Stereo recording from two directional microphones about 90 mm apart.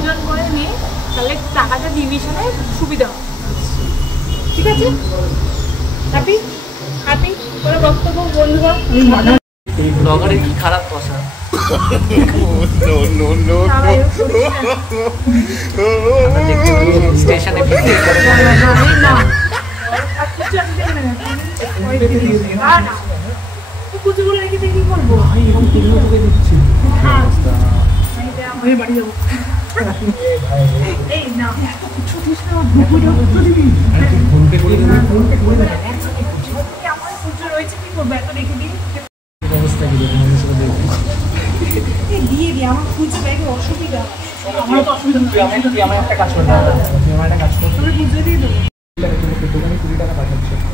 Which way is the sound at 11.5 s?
Centre (ahead or behind).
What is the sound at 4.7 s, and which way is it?
Speech, 35° left (ahead or behind).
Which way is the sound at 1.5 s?
20° left (ahead or behind).